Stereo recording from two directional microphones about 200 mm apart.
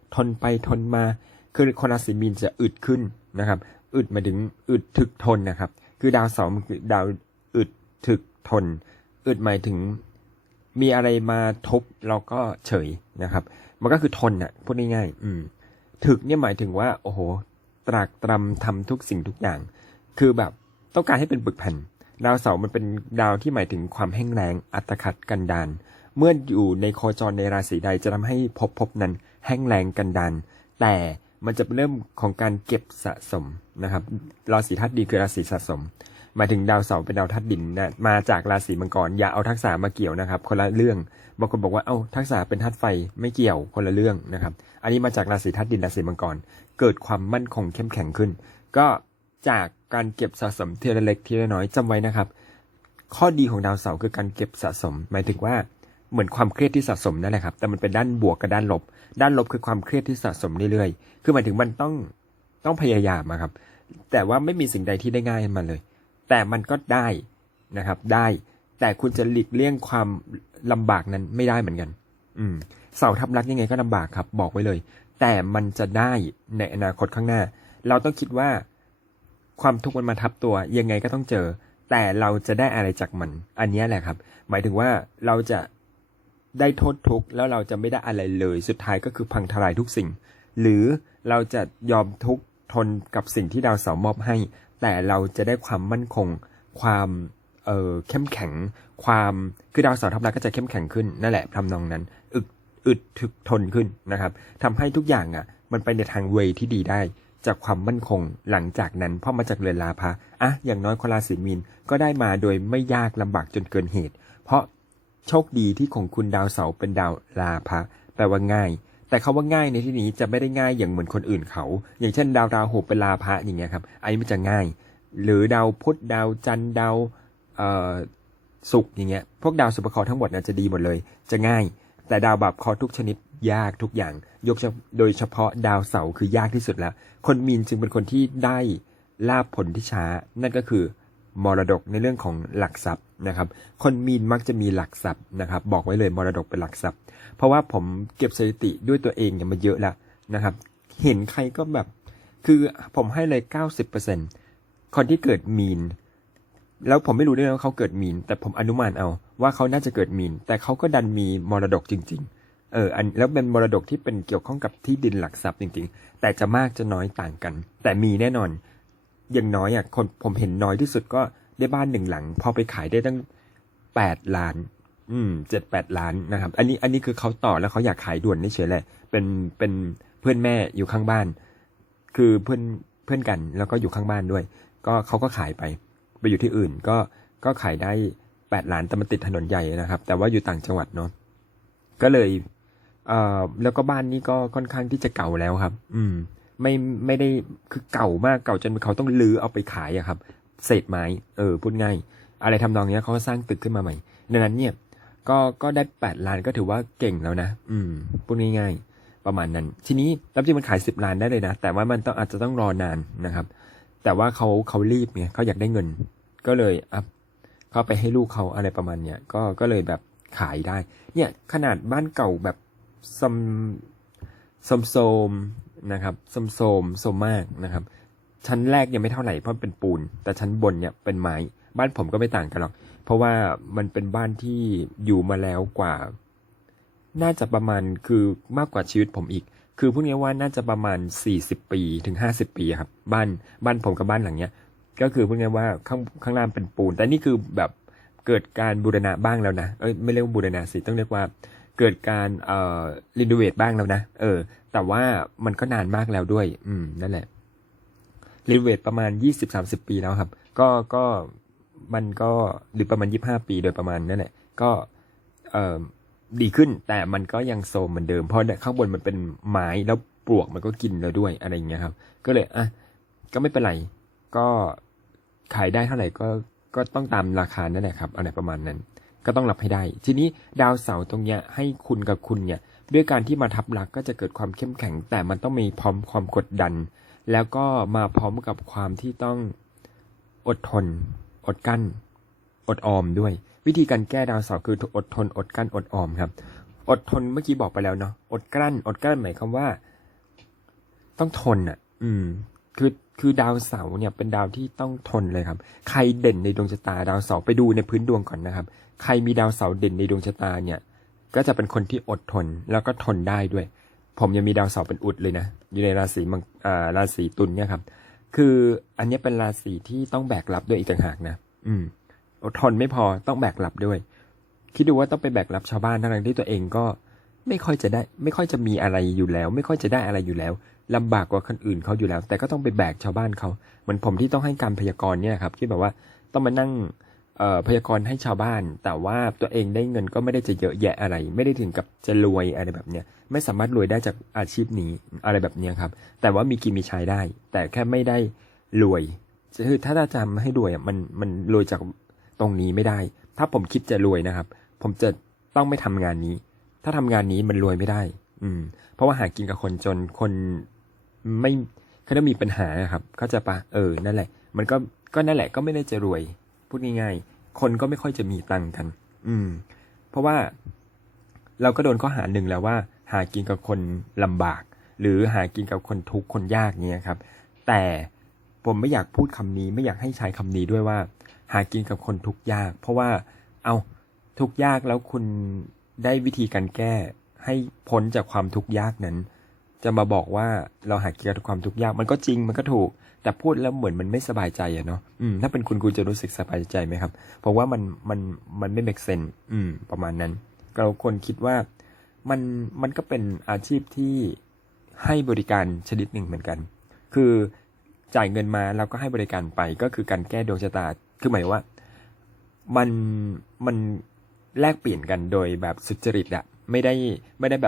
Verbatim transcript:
ทนไปทนมาคือคนราศีมีนจะอึดขึ้นนะครับอึดหมายถึงอึดถึกทนนะครับคือดาวเสาร์มันคือดาวอึดถึกทนอึดหมายถึงมีอะไรมาทบเราก็เฉยนะครับมันก็คือทนอ่ะพูดง่ายๆอืมถึกเนี่ยหมายถึงว่าโอ้โหตรากตรำทำทุกสิ่งทุกอย่างคือแบบต้องการให้เป็นปึกแผ่นดาวเสาร์มันเป็นดาวที่หมายถึงความแห้งแล้งอัตคัดกันดารเมื่ออยู่ในโคจรในราศีใดจะทำให้ภพภพนั้นแห้งแล้งกันดารแต่มันจะเป็นเรื่องของการเก็บสะสมนะครับราศีธาตุดินคือราศีสะสมหมายถึงดาวเสาร์เป็นดาวธาตุดินนะมาจากราศีมังกรอย่าเอาทักษะมาเกี่ยวนะครับคนละเรื่องบางคนบอกว่าเอ้าทักษะเป็นธาตุไฟไม่เกี่ยวคนละเรื่องนะครับอันนี้มาจากราศีธาตุดินราศีมังกรเกิดความมั่นคงเข้มแข็งขึ้นก็จากการเก็บสะสมทีละเล็กทีละน้อยจำไว้นะครับข้อดีของดาวเสาร์คือการเก็บสะสมหมายถึงว่าเหมือนความเครียดที่สะสมนั่นแหละครับแต่มันเป็นด้านบวกกับด้านลบด้านลบคือความเครียดที่สะสมเรื่อยๆคือหมายถึงมันต้องต้องพยายามครับแต่ว่าไม่มีสิ่งใดที่ได้ง่ายมาเลยแต่มันก็ได้นะครับได้แต่คุณจะหลีกเลี่ยงความลำบากนั้นไม่ได้เหมือนกันอืมเสาทับลักยังไงก็ลำบากครับบอกไว้เลยแต่มันจะได้ในอนาคตข้างหน้าเราต้องคิดว่าความทุกข์มันมาทับตัวยังไงก็ต้องเจอแต่เราจะได้อะไรจากมันอันนี้แหละครับหมายถึงว่าเราจะได้โทษทุกข์แล้วเราจะไม่ได้อะไรเลยสุดท้ายก็คือพังทลายทุกสิ่งหรือเราจะยอมทุกข์ทนกับสิ่งที่ดาวเสาร์มอบให้แต่เราจะได้ความมั่นคงความเอ่อเข้มแข็งความคือดาวเสาร์ทับลักก็จะเข้มแข็งขึ้นนั่นแหละทำนองนั้นอึดอึดถึกทนขึ้นนะครับทำให้ทุกอย่างอ่ะมันไปในทางเวที่ดีได้จากความมั่นคงหลังจากนั้นเพราะมาจากเรือนลาภะอ่ะอย่างน้อยคนราศีมีนก็ได้มาโดยไม่ยากลำบากจนเกินเหตุเพราะโชคดีที่ของคุณดาวเสาร์เป็นดาวลาภะแปลว่าง่ายแต่คำว่าง่ายในที่นี้จะไม่ได้ง่ายอย่างเหมือนคนอื่นเขาอย่างเช่นดาวราหูเป็นลาภะอย่างเงี้ยครับอันนี้มันจะง่ายหรือดาวพุธดาวจันทร์ดาวเอ่อศุกร์อย่างเงี้ยพวกดาวสุภเคราะห์ทั้งหมดน่ะจะดีหมดเลยจะง่ายแต่ดาวบาปเคราะห์ทุกชนิดยากทุกอย่างยกโดยเฉพาะดาวเสาร์คือยากที่สุดแล้วคนมีนจึงเป็นคนที่ได้ลาภผลที่ช้านั่นก็คือมรดกในเรื่องของหลักทรัพย์นะครับคนมีนมักจะมีหลักทรัพย์นะครับบอกไว้เลยมรดกเป็นหลักทรัพย์เพราะว่าผมเก็บสถิติด้วยตัวเองเนี่ยมาเยอะแล้วนะครับเห็นใครก็แบบคือผมให้เลย เก้าสิบเปอร์เซ็นต์ คนที่เกิดมีนแล้วผมไม่รู้ด้วยว่าเขาเกิดมีนแต่ผมอนุมานเอาว่าเขาน่าจะเกิดมีนแต่เขาก็ดันมีมรดกจริงๆเอออันแล้วเป็นมรดกที่เป็นเกี่ยวข้องกับที่ดินหลักทรัพย์จริงๆแต่จะมากจะน้อยต่างกันแต่มีแน่นอนอย่างน้อยอ่ะคนผมเห็นน้อยที่สุดก็ได้บ้านหนึ่งหลังพอไปขายได้ตั้งแปดล้านอืมเจ็ดแปดล้านนะครับอันนี้อันนี้คือเขาต่อแล้วเขาอยากขายด่วนนี่เฉยแหละเป็นเป็นเพื่อนแม่อยู่ข้างบ้านคือเพื่อนเพื่อนกันแล้วก็อยู่ข้างบ้านด้วยก็เขาก็ขายไปไปอยู่ที่อื่นก็ก็ขายได้แปดล้านแต่มันติดถนนใหญ่นะครับแต่ว่าอยู่ต่างจังหวัดเนาะก็เลยเอ่อแล้วก็บ้านนี้ก็ค่อนข้างที่จะเก่าแล้วครับอืมไม่ไม่ได้คือเก่ามากเก่าจนเขาต้องลื้อเอาไปขายอะครับเศษไม้เออพูดง่ายอะไรทำนองนี้เขาก็สร้างตึกขึ้นมาใหม่ดังนั้นเนี่ยก็ก็ได้แปดล้านก็ถือว่าเก่งแล้วนะอืมพูดง่ายๆประมาณนั้นทีนี้จริงๆมันขายสิบล้านได้เลยนะแต่ว่ามันต้องอาจจะต้องรอนานนะครับแต่ว่าเขาเขารีบไงเขาอยากได้เงินก็เลยอ่ะเขาไปให้ลูกเขาอะไรประมาณเนี้ยก็ก็เลยแบบขายได้เนี่ยขนาดบ้านเก่าแบบสมสมโสมนะครับสมโสมโสมมากนะครับ ชั้นแรกยังไม่เท่าไหร่เพราะเป็นปูนแต่ชั้นบนเนี่ยเป็นไม้บ้านผมก็ไม่ต่างกันหรอกเพราะว่ามันเป็นบ้านที่อยู่มาแล้วกว่าน่าจะประมาณคือมากกว่าชีวิตผมอีกคือพูดง่ายว่าน่าจะประมาณสี่สิบปีถึงห้าสิบปีครับบ้านบ้านผมกับบ้านหลังเนี้ยก็คือพูดง่ายว่าข้างข้างล่างเป็นปูนแต่นี่คือแบบเกิดการบูรณะบ้างแล้วนะเอ้ยไม่เรียกว่าบูรณะสิต้องเรียกว่าเกิดการเอ่อรีโนเวทบ้างแล้วนะเออแต่ว่ามันก็นานมากแล้วด้วยอืมนั่นแหละรีโนเวทประมาณ ยี่สิบถึงสามสิบ ปีแล้วครับก็ก็มันก็หรือประมาณยี่สิบห้าปีโดยประมาณนั่นแหละก็เอ่อดีขึ้นแต่มันก็ยังโซมเหมือนเดิมเพราะข้างบนมันเป็นไม้แล้วปลวกมันก็กินแล้วด้วยอะไรอย่างเงี้ยครับก็เลยอ่ะก็ไม่เป็นไรก็ขายได้เท่าไหร่ก็ก็ต้องตามราคานั่นแหละครับอะไรประมาณนั้นก็ต้องรับให้ได้ทีนี้ดาวเสาร์ตรงเนี้ยให้คุณกับคุณเนี่ยด้วยการที่มาทับลักก็จะเกิดความเข้มแข็งแต่มันต้องมีพร้อมความกดดันแล้วก็มาพร้อมกับความที่ต้องอดทนอดกั้นอดออมด้วยวิธีการแก้ดาวเสาร์คืออดทนอดกั้นอดออมครับอดทนเมื่อกี้บอกไปแล้วเนาะอดกลั้นอดกลั้นหมายความว่าต้องทนอ่ะอืมคือคือดาวเสาร์เนี่ยเป็นดาวที่ต้องทนเลยครับใครเด่นในดวงชะตาดาวเสาร์ไปดูในพื้นดวงก่อนนะครับใครมีดาวเสาร์เด่นในดวงชะตาเนี่ยก็จะเป็นคนที่อดทนแล้วก็ทนได้ด้วยผมยังมีดาวเสาร์เป็นอุดเลยนะอยู่ในราศีมังอ่าราศีตุลเนี่ยครับคืออันนี้เป็นราศีที่ต้องแบกรับด้วยอีกต่างหากนะอืมอดทนไม่พอต้องแบกรับด้วยคิดดูว่าต้องไปแบกรับชาวบ้านทั้งที่ตัวเองก็ไม่ค่อยจะได้ไม่ค่อยจะมีอะไรอยู่แล้วไม่ค่อยจะได้อะไรอยู่แล้วลำบากกว่าคนอื่นเขาอยู่แล้วแต่ก็ต้องไปแบกชาวบ้านเขาเหมือนผมที่ต้องให้การพยากรณ์เนี่ยครับที่แบบว่าต้องมานั่งเอ่อพยากรณ์ให้ชาวบ้านแต่ว่าตัวเองได้เงินก็ไม่ได้จะเยอะแยะอะไรไม่ได้ถึงกับจะรวยอะไรแบบเนี้ยไม่สามารถรวยได้จากอาชีพนี้อะไรแบบเนี้ยครับแต่ว่ามีกินมีใช้ได้แต่แค่ไม่ได้รวยคือถ้าจะทำให้รวยอ่ะมันมันรวยจากตรงนี้ไม่ได้ถ้าผมคิดจะรวยนะครับผมจะต้องไม่ทำงานนี้ถ้าทำงานนี้มันรวยไม่ได้อืมเพราะว่าหากินกับคนจนคนไม่เขาจะมีปัญหาครับเขาจะปะเออนั่นแหละมันก็ก็นั่นแหละก็ไม่ได้จะรวยพูดง่ายๆคนก็ไม่ค่อยจะมีตังค์กันอืมเพราะว่าเราก็โดนข้อหาหนึ่งแล้วว่าหากินกับคนลำบากหรือหากินกับคนทุกข์คนยากเงี้ยครับแต่ผมไม่อยากพูดคำนี้ไม่อยากให้ใช้คำนี้ด้วยว่าหากินกับคนทุกข์ยากเพราะว่าเอาทุกข์ยากแล้วคุณได้วิธีการแก้ให้พ้นจากความทุกข์ยากนั้นจะมาบอกว่าเราหากินกับความทุกข์ยากมันก็จริงมันก็ถูกแต่พูดแล้วเหมือนมันไม่สบายใจอะเนาะอืมถ้าเป็นคุณคุณจะรู้สึกสบายใจไหมครับเพราะว่ามันมันมันไม่เมคเซนส์อืมประมาณนั้นเราคนคิดว่ามันมันก็เป็นอาชีพที่ให้บริการชนิดหนึ่งเหมือนกันคือจ่ายเงินมาแล้วก็ให้บริการไปก็คือการแก้ดวงชะตาคือหมายว่ามันมันแลกเปลี่ยนกันโดยแบบสุจริตอะไม่ได้ไม่ได้แบบ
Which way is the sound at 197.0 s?
10° left (ahead or behind).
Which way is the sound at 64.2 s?
20° left (ahead or behind).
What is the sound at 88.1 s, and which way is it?
Speech, 5° right (ahead or behind).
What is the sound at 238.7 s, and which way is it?
A man's voice, centre (ahead or behind).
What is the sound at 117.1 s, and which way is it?
Speech, 5° left (ahead or behind).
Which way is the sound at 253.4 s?
5° left (ahead or behind).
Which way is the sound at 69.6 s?
25° left (ahead or behind).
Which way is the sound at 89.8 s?
Centre (ahead or behind).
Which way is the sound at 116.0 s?
20° left (ahead or behind).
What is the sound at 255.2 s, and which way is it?
Speech, 20° left (ahead or behind).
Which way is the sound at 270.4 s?
Centre (ahead or behind).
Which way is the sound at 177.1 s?
Centre (ahead or behind).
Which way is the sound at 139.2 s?
15° left (ahead or behind).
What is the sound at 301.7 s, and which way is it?
Speech, 15° left (ahead or behind).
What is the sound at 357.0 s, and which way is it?
Speech, 20° left (ahead or behind).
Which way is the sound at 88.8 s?
15° left (ahead or behind).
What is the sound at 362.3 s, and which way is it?
Speech, 5° left (ahead or behind).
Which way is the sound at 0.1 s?
25° left (ahead or behind).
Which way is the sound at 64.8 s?
5° left (ahead or behind).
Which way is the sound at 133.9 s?
15° left (ahead or behind).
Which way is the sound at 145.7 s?
20° left (ahead or behind).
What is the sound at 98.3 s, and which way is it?
Speech, 5° left (ahead or behind).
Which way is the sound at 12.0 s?
5° left (ahead or behind).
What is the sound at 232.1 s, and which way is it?
Speech, 10° left (ahead or behind).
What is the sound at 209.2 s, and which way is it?
Speech, 20° left (ahead or behind).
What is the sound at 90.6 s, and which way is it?
Speech, 15° left (ahead or behind).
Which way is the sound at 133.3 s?
5° right (ahead or behind).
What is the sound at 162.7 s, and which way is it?
Speech, 15° left (ahead or behind).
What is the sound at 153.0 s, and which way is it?
Speech, 5° left (ahead or behind).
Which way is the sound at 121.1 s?
5° left (ahead or behind).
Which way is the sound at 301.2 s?
25° left (ahead or behind).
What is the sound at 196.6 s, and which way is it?
A man's voice, 20° left (ahead or behind).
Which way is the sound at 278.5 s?
20° left (ahead or behind).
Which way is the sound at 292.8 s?
5° left (ahead or behind).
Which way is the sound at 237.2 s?
20° left (ahead or behind).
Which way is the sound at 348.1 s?
15° left (ahead or behind).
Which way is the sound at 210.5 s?
10° left (ahead or behind).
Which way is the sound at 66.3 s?
10° left (ahead or behind).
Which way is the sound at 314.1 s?
20° left (ahead or behind).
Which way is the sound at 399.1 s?
Centre (ahead or behind).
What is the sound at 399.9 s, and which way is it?
Speech, 15° left (ahead or behind).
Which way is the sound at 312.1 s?
15° left (ahead or behind).